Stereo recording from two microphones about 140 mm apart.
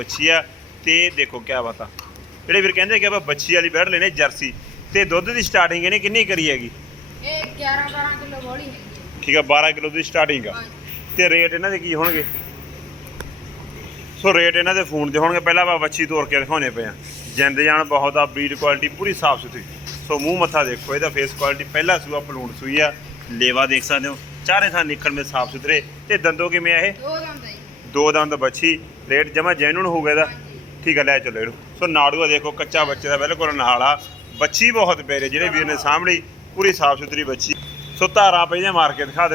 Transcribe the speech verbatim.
ਬੱਚੀ ਆ ਤੇ ਦੇਖੋ ਕਿਆ ਬਾਤ ਆ। ਜਿਹੜੇ ਵੀਰ ਕਹਿੰਦੇ ਕਿ ਆਪਾਂ ਬੱਚੀ ਵਾਲੀ ਬੈੜ ਲੈਣੇ ਜਰਸੀ ਤੇ ਦੁੱਧ ਦੀ ਸਟਾਰਟਿੰਗ ਇਹਨੇ ਕਿੰਨੀ ਕਰੀ ਹੈਗੀ? ਇਹ ਗਿਆਰਾਂ ਬਾਰਾਂ ਕਿਲੋ ਬੋਲੀ ਹੈਗੀ। ਠੀਕ ਆ, ਬਾਰਾਂ ਕਿਲੋ ਦੀ ਸਟਾਰਟਿੰਗ ਆ। ਤੇ ਰੇਟ ਇਹਨਾਂ ਦੇ ਕੀ ਹੋਣਗੇ? ਸੋ ਰੇਟ ਇਹਨਾਂ ਦੇ ਫੋਨ ਦੇ ਹੋਣਗੇ। ਪਹਿਲਾਂ ਆਪਾਂ ਬੱਚੀ ਤੋਰ ਕੇ ਦਿਖਾਉਣੇ ਪਏ ਆ। ਜਿੰਦ ਜਾਨ ਬਹੁਤ ਆ, ਬਰੀਡ ਕੁਆਲਿਟੀ ਪੂਰੀ ਸਾਫ ਸੁਥਰੀ। ਸੋ ਮੂੰਹ ਮੱਥਾ ਦੇਖੋ ਇਹਦਾ, ਫੇਸ ਕੁਆਲਿਟੀ ਪਹਿਲਾ ਸੂਆ ਪਲੂਣ ਸੂਈ ਆ। ਲੇਵਾ ਦੇਖ ਸਕਦੇ ਹੋ, ਚਾਰੇ ਥਾਂ ਨਿਕਲ ਮੇ ਸਾਫ ਸੁਥਰੇ। ਤੇ ਦੰਦੋਂ ਕਿਵੇਂ ਆ ਇਹ? ਦੋ ਦੰਦ ਹੈ, ਦੋ ਦੰਦ ਬੱਚੀ। ਰੇਟ ਜਮਾ ਜੈਨੂਨ ਹੋਊਗਾ ਇਹਦਾ। ਠੀਕ ਆ, ਲੈ ਚਲੋ ਇਹਨੂੰ। ਸੋ ਨਾੜੂਆ ਦੇਖੋ ਕੱਚਾ ਬੱਚੇ ਦਾ ਬਿਲਕੁਲ ਨਾਲ ਆ। ਬੱਚੀ ਬਹੁਤ ਪਿਆਰੀ, ਜਿਹੜੇ ਵੀਰ ਨੇ ਸਾਹਮਣੇ ਪੂਰੀ ਸਾਫ ਸੁਥਰੀ ਬੱਚੀ। ਸੋ ਧਾਰਾਂ ਪਈਆਂ ਮਾਰ ਕੇ ਦਿਖਾ ਦੇ।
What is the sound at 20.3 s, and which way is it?
A man's voice, 15° right (ahead or behind).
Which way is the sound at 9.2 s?
10° right (ahead or behind).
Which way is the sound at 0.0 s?
5° right (ahead or behind).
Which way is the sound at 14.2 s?
Centre (ahead or behind).